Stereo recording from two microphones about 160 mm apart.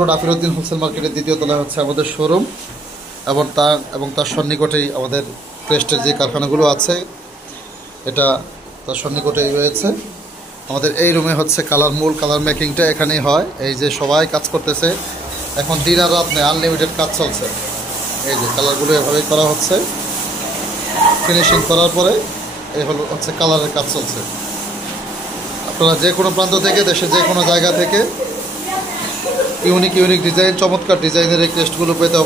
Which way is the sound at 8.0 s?
10° left (ahead or behind).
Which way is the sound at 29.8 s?
5° left (ahead or behind).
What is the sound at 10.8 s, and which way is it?
A man's voice, 10° left (ahead or behind).